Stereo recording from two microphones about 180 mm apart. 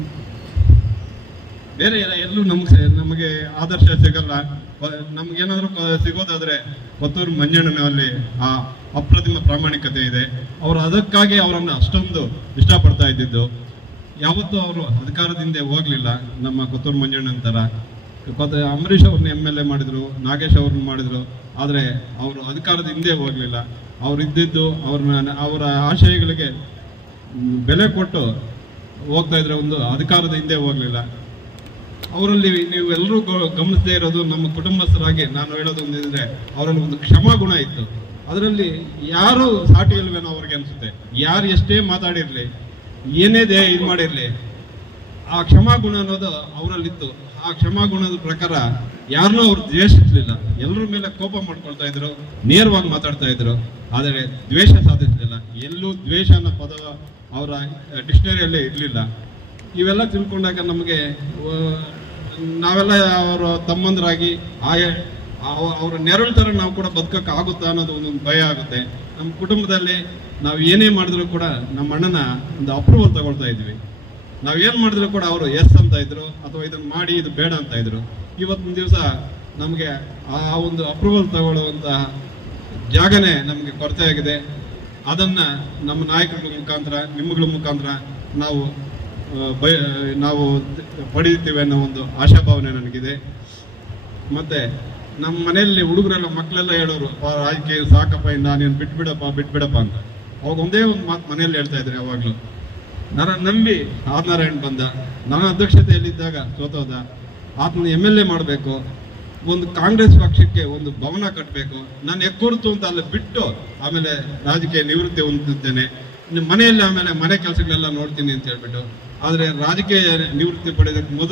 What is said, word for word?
ಬೇರೆ ಎಲ್ಲೂ ನಮ್ಗೆ ನಮಗೆ ಆದರ್ಶ ಸಿಗಲ್ಲ. ನಮ್ಗೇನಾದ್ರೂ ಸಿಗೋದಾದ್ರೆ ಕೊತ್ತೂರು ಮಂಜಣ್ಣನಲ್ಲಿ ಆ ಅಪ್ರತಿಮ ಪ್ರಾಮಾಣಿಕತೆ ಇದೆ. ಅವರು ಅದಕ್ಕಾಗಿ ಅವರನ್ನು ಅಷ್ಟೊಂದು ಇಷ್ಟಪಡ್ತಾ ಇದ್ದಿದ್ದು. ಯಾವತ್ತೂ ಅವರು ಅಧಿಕಾರದಿಂದ ಹೋಗ್ಲಿಲ್ಲ ನಮ್ಮ ಕೊತ್ತೂರು ಮಂಜಣ್ಣನ ಥರ. ಅಂಬರೀಷ್ ಅವ್ರನ್ನ ಎಮ್ ಎಲ್ ಎ ಮಾಡಿದ್ರು, ನಾಗೇಶ್ ಅವ್ರನ್ನ ಮಾಡಿದ್ರು, ಆದರೆ ಅವರು ಅಧಿಕಾರದ ಹಿಂದೆ ಹೋಗ್ಲಿಲ್ಲ. ಅವ್ರು ಇದ್ದಿದ್ದು ಅವ್ರನ್ನ ಅವರ ಆಶಯಗಳಿಗೆ ಬೆಲೆ ಕೊಟ್ಟು ಹೋಗ್ತಾ ಇದ್ರೆ, ಒಂದು ಅಧಿಕಾರದ ಹಿಂದೆ ಹೋಗ್ಲಿಲ್ಲ. ಅವರಲ್ಲಿ ನೀವು ಎಲ್ಲರೂ ಗಮನಿಸದೇ ಇರೋದು, ನಮ್ಮ ಕುಟುಂಬಸ್ಥರಾಗಿ ನಾನು ಹೇಳೋದು ಒಂದಿದ್ರೆ, ಅವರಲ್ಲಿ ಒಂದು ಕ್ಷಮಾ ಗುಣ ಇತ್ತು. ಅದರಲ್ಲಿ ಯಾರು ಸಾಟಿ ಇಲ್ವೇನೋ ಅವ್ರಿಗೆ ಅನಿಸುತ್ತೆ. ಯಾರು ಎಷ್ಟೇ ಮಾತಾಡಿರಲಿ, ಏನೇ ದೇ ಇದು ಮಾಡಿರಲಿ, ಆ ಕ್ಷಮಾ ಗುಣ ಅನ್ನೋದು ಅವರಲ್ಲಿತ್ತು. ಆ ಕ್ಷಮಾ ಗುಣದ ಪ್ರಕಾರ ಯಾರನ್ನೂ ಅವ್ರು ದ್ವೇಷಿಸಲಿಲ್ಲ. ಎಲ್ಲರ ಮೇಲೆ ಕೋಪ ಮಾಡ್ಕೊಳ್ತಾ ಇದ್ರು, ನೇರವಾಗಿ ಮಾತಾಡ್ತಾ ಇದ್ರು, ಆದರೆ ದ್ವೇಷ ಸಾಧಿಸಲಿಲ್ಲ. ಎಲ್ಲೂ ದ್ವೇಷ ಅನ್ನೋ ಪದ ಅವರ ಡಿಕ್ಷನರಿಯಲ್ಲೇ ಇರಲಿಲ್ಲ. ಇವೆಲ್ಲ ತಿಳ್ಕೊಂಡಾಗ ನಮಗೆ ನಾವೆಲ್ಲ ಅವರ ತಮ್ಮಂದರಾಗಿ ಆ ಅವರ ನೆರಳು ಥರ ನಾವು ಕೂಡ ಬದುಕಕ್ಕೆ ಆಗುತ್ತಾ ಅನ್ನೋದು ಒಂದೊಂದು ಭಯ ಆಗುತ್ತೆ. ನಮ್ಮ ಕುಟುಂಬದಲ್ಲಿ ನಾವು ಏನೇ ಮಾಡಿದ್ರು ಕೂಡ ನಮ್ಮ ಅಣ್ಣನ ಒಂದು ಅಪ್ರೂವಲ್ ತಗೊಳ್ತಾ ಇದ್ವಿ. ನಾವು ಏನು ಮಾಡಿದ್ರು ಕೂಡ ಅವರು ಎಸ್ ಅಂತ ಇದ್ರು, ಅಥವಾ ಇದನ್ನು ಮಾಡಿ ಇದು ಬೇಡ ಅಂತ ಇದ್ರು. ಇವತ್ತಿನ ದಿವಸ ನಮಗೆ ಆ ಒಂದು ಅಪ್ರೂವಲ್ ತಗೊಳ್ಳುವಂಥ ಜಾಗನೇ ನಮಗೆ ಕೊರತೆ ಆಗಿದೆ. ಅದನ್ನು ನಮ್ಮ ನಾಯಕರ ಮುಖಾಂತರ, ನಿಮ್ಮಗಳ ಮುಖಾಂತರ ನಾವು ಬಯ ನಾವು ಪಡೆಯುತ್ತೇವೆ ಅನ್ನೋ ಒಂದು ಆಶಾಭಾವನೆ ನನಗಿದೆ. ಮತ್ತು ನಮ್ಮ ಮನೆಯಲ್ಲಿ ಹುಡುಗರೆಲ್ಲ ಮಕ್ಕಳೆಲ್ಲ ಹೇಳೋರು, ರಾಜಕೀಯ ಸಾಕಪ್ಪ, ನಾನೇನು ಬಿಟ್ಬಿಡಪ್ಪ ಬಿಟ್ಬಿಡಪ್ಪ ಅಂತ. ಅವಾಗ ಒಂದೇ ಒಂದು ಮಾತು ಮನೆಯಲ್ಲಿ ಹೇಳ್ತಾ ಇದ್ರೆ ಯಾವಾಗಲೂ, ನನ್ನ ನಂಬಿ ಆರ್ ನಾರಾಯಣ್ ಬಂದ, ನನ್ನ ಅಧ್ಯಕ್ಷತೆಯಲ್ಲಿದ್ದಾಗ ಸೋತೋದ, ಆತನ ಎಮ್ ಎಲ್ ಎ ಮಾಡಬೇಕು, ಒಂದು ಕಾಂಗ್ರೆಸ್ ಪಕ್ಷಕ್ಕೆ ಒಂದು ಭವನ ಕಟ್ಟಬೇಕು, ನಾನು ಎಕ್ಕೂರ್ತು ಅಂತ ಅಲ್ಲಿ ಬಿಟ್ಟು ಆಮೇಲೆ ರಾಜಕೀಯ ನಿವೃತ್ತಿ ಹೊಂದಿದ್ದೇನೆ, ಮನೆಯಲ್ಲಿ ಆಮೇಲೆ ಮನೆ ಕೆಲಸಗಳೆಲ್ಲ ನೋಡ್ತೀನಿ ಅಂತ ಹೇಳ್ಬಿಟ್ಟು. ಆದರೆ ರಾಜಕೀಯ ನಿವೃತ್ತಿ ಪಡೆಯೋದಕ್ಕೆ ಮೊದಲು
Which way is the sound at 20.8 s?
65° right (ahead or behind).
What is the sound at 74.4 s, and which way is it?
A man's voice, 65° right (ahead or behind).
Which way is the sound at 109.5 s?
70° right (ahead or behind).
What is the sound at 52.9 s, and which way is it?
A man's voice, 65° right (ahead or behind).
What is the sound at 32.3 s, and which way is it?
A man's voice, 65° right (ahead or behind).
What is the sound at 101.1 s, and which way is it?
A man's voice, 65° right (ahead or behind).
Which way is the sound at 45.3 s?
70° right (ahead or behind).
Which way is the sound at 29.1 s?
60° right (ahead or behind).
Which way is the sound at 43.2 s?
65° right (ahead or behind).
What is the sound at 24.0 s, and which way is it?
A man's voice, 65° right (ahead or behind).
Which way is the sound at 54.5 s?
70° right (ahead or behind).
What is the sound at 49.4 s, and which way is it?
A man's voice, 65° right (ahead or behind).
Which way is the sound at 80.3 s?
65° right (ahead or behind).